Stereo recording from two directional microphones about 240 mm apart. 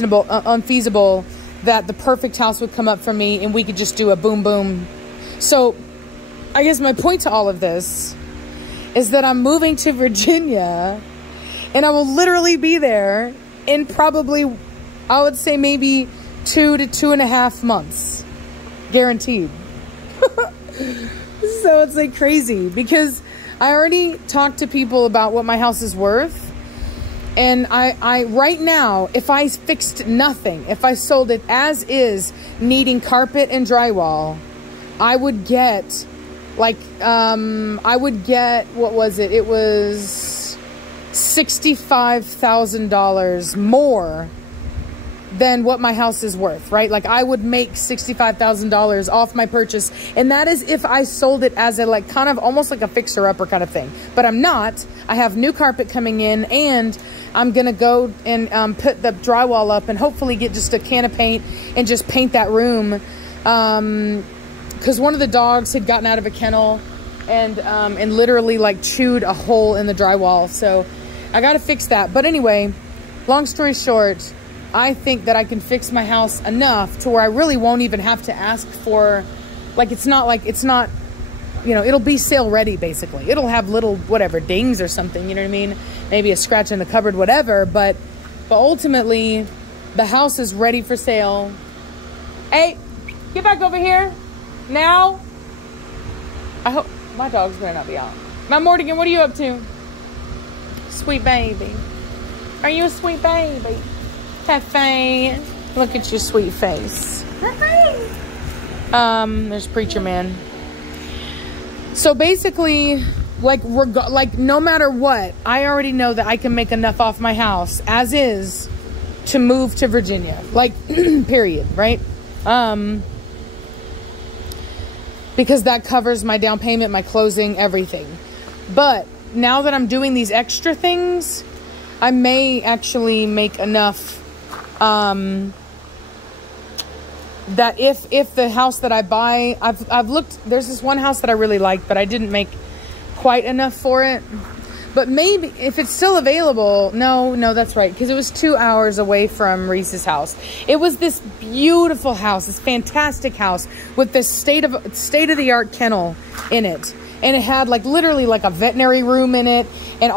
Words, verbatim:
unfeasible that the perfect house would come up for me and we could just do a boom boom. So I guess my point to all of this is that I'm moving to Virginia and I will literally be there in probably, I would say maybe two to two and a half months, guaranteed. So it's like crazy because I already talked to people about what my house is worth. And I, I, right now, if I fixed nothing, if I sold it as is, needing carpet and drywall, I would get like, um, I would get, what was it? It was sixty-five thousand dollars more than what my house is worth, right? Like I would make sixty-five thousand dollars off my purchase. And that is if I sold it as a, like, kind of almost like a fixer-upper kind of thing. But I'm not. I have new carpet coming in and I'm going to go and um, put the drywall up and hopefully get just a can of paint and just paint that room. Um, because one of the dogs had gotten out of a kennel and, um, and literally like chewed a hole in the drywall. So I got to fix that. But anyway, long story short, I think that I can fix my house enough to where I really won't even have to ask for, like, it's not like, it's not, you know, it'll be sale ready basically. It'll have little, whatever, dings or something, you know what I mean? Maybe a scratch in the cupboard, whatever. But, but ultimately, the house is ready for sale. Hey, get back over here now. I hope my dog's better not be out. My Mortigan, what are you up to? Sweet baby. Are you a sweet baby? Cafe. Look at your sweet face. Um, there's Preacher Man. So basically, like, reg like no matter what, I already know that I can make enough off my house as is to move to Virginia. Like, period, right? Um, because that covers my down payment, my closing, everything. But now that I'm doing these extra things, I may actually make enough um, that if if the house that I buy, I've I've looked, there's this one house that I really like, but I didn't make quite enough for it. But maybe if it's still available, no, no, that's right, because it was two hours away from Reese's house. It was this beautiful house, this fantastic house with this state of state of the art kennel in it, and it had like literally like a veterinary room in it, and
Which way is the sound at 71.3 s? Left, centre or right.
Left.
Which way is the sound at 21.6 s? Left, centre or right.
Left.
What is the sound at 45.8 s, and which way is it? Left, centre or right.
A woman's voice, centre.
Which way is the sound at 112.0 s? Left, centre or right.
Centre.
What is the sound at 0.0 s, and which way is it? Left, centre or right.
A woman's voice, centre.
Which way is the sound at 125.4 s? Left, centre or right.
Centre.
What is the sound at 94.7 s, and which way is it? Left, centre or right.
A man's voice, left.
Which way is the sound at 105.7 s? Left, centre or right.
Centre.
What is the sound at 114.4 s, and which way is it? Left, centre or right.
A woman's voice, centre.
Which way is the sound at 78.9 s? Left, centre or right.
Left.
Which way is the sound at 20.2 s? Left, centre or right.
Centre.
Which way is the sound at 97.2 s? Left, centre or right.
Left.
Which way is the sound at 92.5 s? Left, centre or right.
Left.